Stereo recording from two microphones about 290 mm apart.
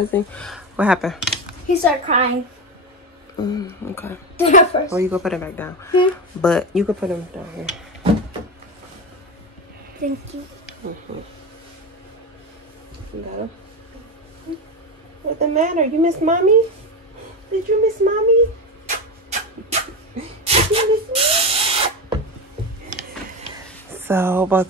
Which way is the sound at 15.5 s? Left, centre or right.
Right.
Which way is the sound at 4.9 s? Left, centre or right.
Centre.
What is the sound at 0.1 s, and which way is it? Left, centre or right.
Speech, centre.